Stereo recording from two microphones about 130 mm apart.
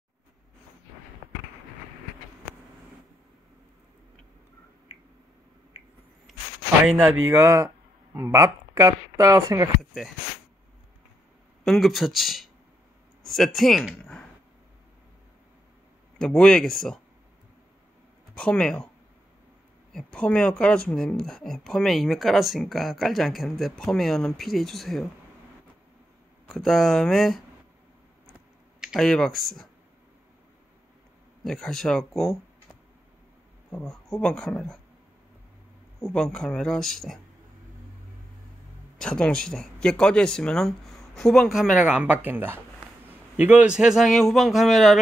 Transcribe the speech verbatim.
아이나비가 맛 같다 생각할 때 응급처치 세팅. 근데 뭐 해야겠어? 펌웨어. 펌웨어 깔아주면 됩니다. 펌웨어 이미 깔았으니까 깔지 않겠는데 펌웨어는 필히 해주세요. 그 다음에 아이박스 네, 가셔갖고 봐봐, 후방 카메라 후방 카메라 실행 자동 실행. 이게 꺼져 있으면은 후방 카메라가 안 바뀐다. 이걸 세상에 후방 카메라를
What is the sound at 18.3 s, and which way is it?
Speech, 5° left (ahead or behind).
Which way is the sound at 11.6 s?
Centre (ahead or behind).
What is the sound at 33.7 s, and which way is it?
Speech, 5° left (ahead or behind).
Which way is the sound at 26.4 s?
Centre (ahead or behind).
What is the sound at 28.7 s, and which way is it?
Speech, centre (ahead or behind).